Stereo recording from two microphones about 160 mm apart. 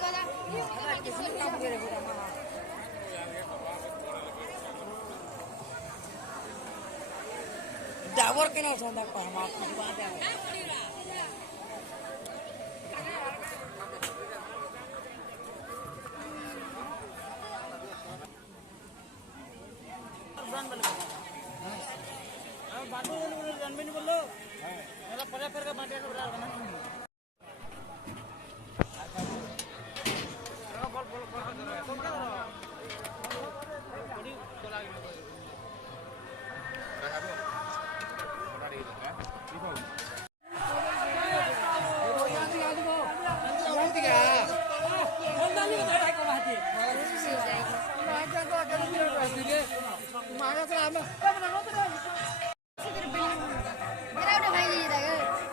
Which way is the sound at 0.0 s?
70° left (ahead or behind).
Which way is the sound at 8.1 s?
50° left (ahead or behind).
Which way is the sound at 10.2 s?
80° left.